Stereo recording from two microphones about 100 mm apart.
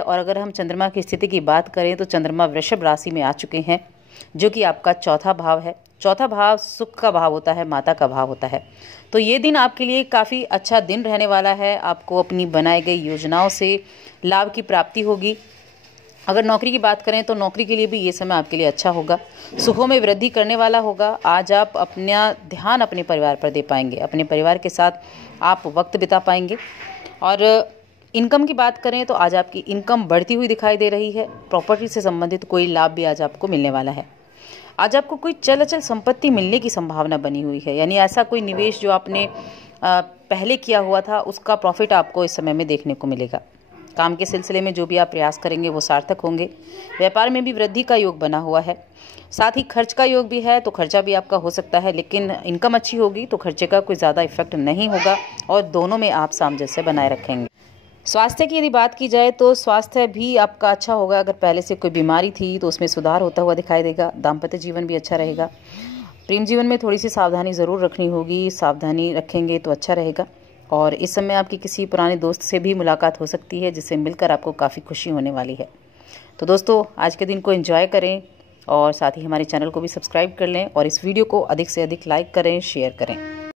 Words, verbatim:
और अगर हम चंद्रमा की स्थिति की बात करें तो चंद्रमा वृषभ राशि में आ चुके हैं, जो कि आपका चौथा भाव है। चौथा भाव सुख का भाव होता है, माता का भाव होता है। तो ये दिन आपके लिए काफ़ी अच्छा दिन रहने वाला है। आपको अपनी बनाई गई योजनाओं से लाभ की प्राप्ति होगी। अगर नौकरी की बात करें तो नौकरी के लिए भी ये समय आपके लिए अच्छा होगा, सुखों में वृद्धि करने वाला होगा। आज आप अपना ध्यान अपने परिवार पर दे पाएंगे, अपने परिवार के साथ आप वक्त बिता पाएंगे। और इनकम की बात करें तो आज आपकी इनकम बढ़ती हुई दिखाई दे रही है। प्रॉपर्टी से संबंधित कोई लाभ भी आज आपको मिलने वाला है। आज आपको कोई चल अचल संपत्ति मिलने की संभावना बनी हुई है, यानी ऐसा कोई निवेश जो आपने पहले किया हुआ था उसका प्रॉफिट आपको इस समय में देखने को मिलेगा। काम के सिलसिले में जो भी आप प्रयास करेंगे वो सार्थक होंगे। व्यापार में भी वृद्धि का योग बना हुआ है, साथ ही खर्च का योग भी है, तो खर्चा भी आपका हो सकता है, लेकिन इनकम अच्छी होगी तो खर्चे का कोई ज़्यादा इफेक्ट नहीं होगा और दोनों में आप सामंजस्य बनाए रखेंगे। स्वास्थ्य की यदि बात की जाए तो स्वास्थ्य भी आपका अच्छा होगा। अगर पहले से कोई बीमारी थी तो उसमें सुधार होता हुआ दिखाई देगा। दाम्पत्य जीवन भी अच्छा रहेगा। प्रेम जीवन में थोड़ी सी सावधानी ज़रूर रखनी होगी, सावधानी रखेंगे तो अच्छा रहेगा। और इस समय आपकी किसी पुराने दोस्त से भी मुलाकात हो सकती है, जिससे मिलकर आपको काफ़ी खुशी होने वाली है। तो दोस्तों, आज के दिन को एंजॉय करें और साथ ही हमारे चैनल को भी सब्सक्राइब कर लें और इस वीडियो को अधिक से अधिक लाइक करें, शेयर करें।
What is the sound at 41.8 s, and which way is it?
A woman's voice, 35° left (ahead or behind).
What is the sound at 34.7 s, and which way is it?
A woman's voice, 25° left (ahead or behind).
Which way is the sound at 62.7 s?
35° left (ahead or behind).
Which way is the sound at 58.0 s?
50° left (ahead or behind).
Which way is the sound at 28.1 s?
40° left (ahead or behind).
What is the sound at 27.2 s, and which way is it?
Speech, 50° left (ahead or behind).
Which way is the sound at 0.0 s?
20° left (ahead or behind).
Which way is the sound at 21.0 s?
30° left (ahead or behind).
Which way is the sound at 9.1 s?
20° left (ahead or behind).